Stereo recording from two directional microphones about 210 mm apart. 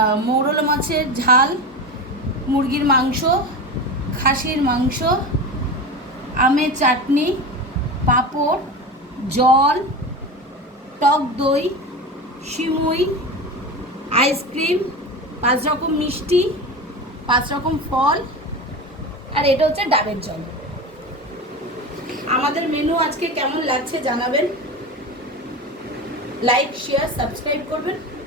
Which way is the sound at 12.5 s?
30° right (ahead or behind).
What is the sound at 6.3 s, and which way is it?
A woman's voice, 35° right (ahead or behind).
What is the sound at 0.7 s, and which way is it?
A woman's voice, 45° right (ahead or behind).